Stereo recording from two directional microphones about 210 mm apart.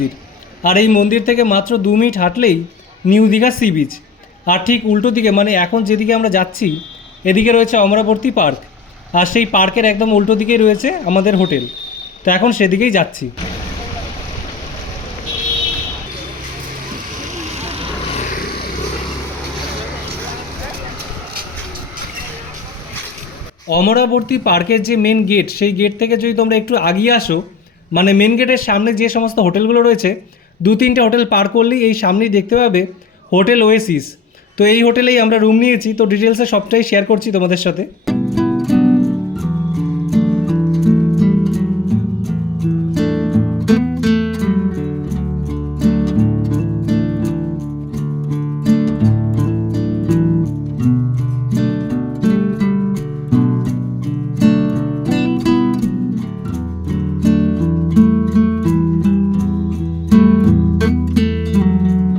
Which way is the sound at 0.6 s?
40° left (ahead or behind).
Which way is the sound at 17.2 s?
35° right (ahead or behind).